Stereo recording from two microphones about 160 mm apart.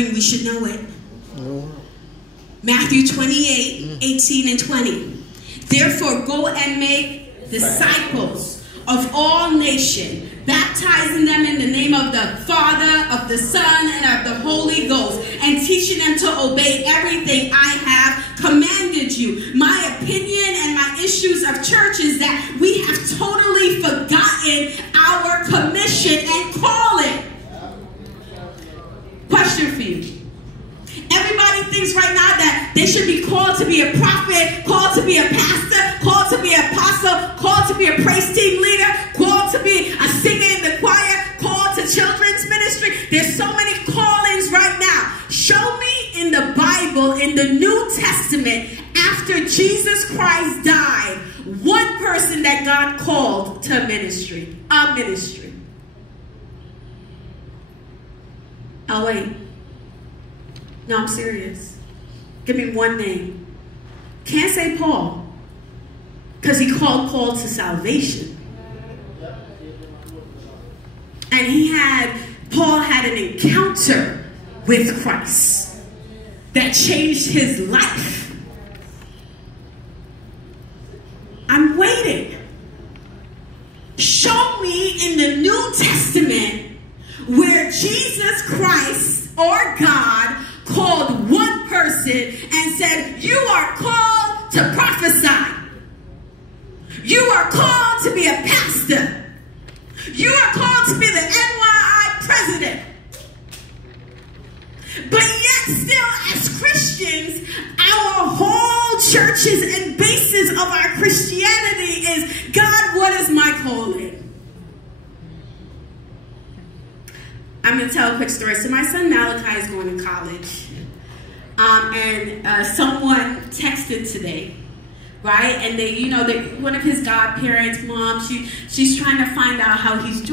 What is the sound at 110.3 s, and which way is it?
Speech, 55° right (ahead or behind).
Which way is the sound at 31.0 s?
40° right (ahead or behind).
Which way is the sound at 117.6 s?
55° right (ahead or behind).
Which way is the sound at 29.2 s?
40° right (ahead or behind).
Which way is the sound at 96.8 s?
55° right (ahead or behind).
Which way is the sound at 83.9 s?
45° right (ahead or behind).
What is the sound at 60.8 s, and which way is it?
A woman's voice, 55° right (ahead or behind).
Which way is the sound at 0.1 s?
40° right (ahead or behind).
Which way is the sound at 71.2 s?
60° right (ahead or behind).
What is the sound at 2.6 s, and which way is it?
A woman's voice, 40° right (ahead or behind).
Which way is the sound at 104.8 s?
55° right (ahead or behind).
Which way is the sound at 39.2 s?
50° right (ahead or behind).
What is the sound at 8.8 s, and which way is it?
A woman's voice, 40° right (ahead or behind).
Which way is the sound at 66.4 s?
55° right (ahead or behind).